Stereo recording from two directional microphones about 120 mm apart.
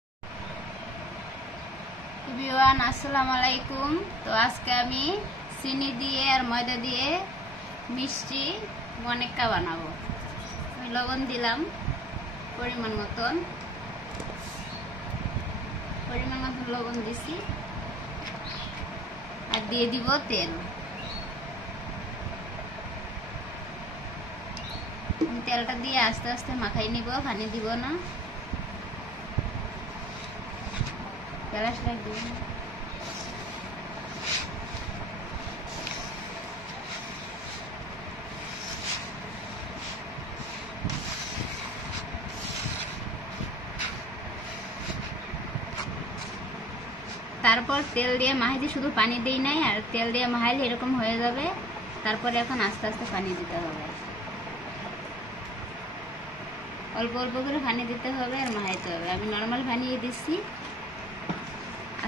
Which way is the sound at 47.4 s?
10° left (ahead or behind).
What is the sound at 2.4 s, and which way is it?
A woman's voice, 15° left (ahead or behind).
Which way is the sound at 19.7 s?
15° left (ahead or behind).